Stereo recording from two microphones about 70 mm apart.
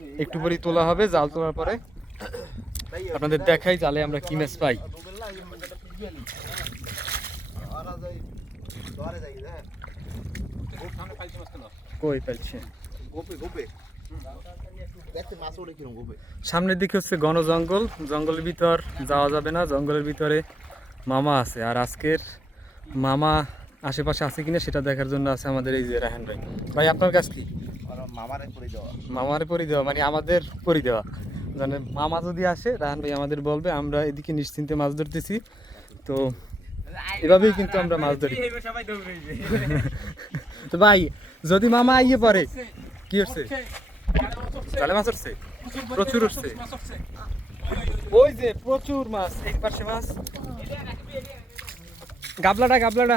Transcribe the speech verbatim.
একটু পরেই তোলা হবে। জাল তোলার পরে আপনাদের দেখাই জালে আমরা কি মাছ পাই। কই পাইছে সামনের দিকে হচ্ছে ঘন জঙ্গল, জঙ্গলের ভিতর যাওয়া যাবে না, জঙ্গলের ভিতরে মামা আছে। আর আজকের মামা আশেপাশে আছে কিনা সেটা দেখার জন্য আছে আমাদের এই যে রায়হান ভাই। ভাই আপনার কাছ কি? মামারে পরি দেওয়া। মামারে পরি দেওয়া মানে আমাদের পরি দেওয়া, মানে মামা যদি আসে রায়হান ভাই আমাদের বলবে, আমরা এদিকে নিশ্চিন্তে মাছ ধরতেছি। তো এভাবেই কিন্তু আমরা মাছ ধরি। তো ভাই যদি মামা আইয়ে পরে কি হচ্ছে? জালে মাছ উঠছে, প্রচুর উঠছে, ওই যে প্রচুর মাছ, এই পাশে মাছ। গাবলাটা গাবলাটা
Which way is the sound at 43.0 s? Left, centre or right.
Left.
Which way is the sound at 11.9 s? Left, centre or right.
Left.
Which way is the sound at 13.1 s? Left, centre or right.
Centre.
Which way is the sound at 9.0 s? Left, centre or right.
Left.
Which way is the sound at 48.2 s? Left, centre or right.
Centre.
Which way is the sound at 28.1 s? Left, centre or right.
Left.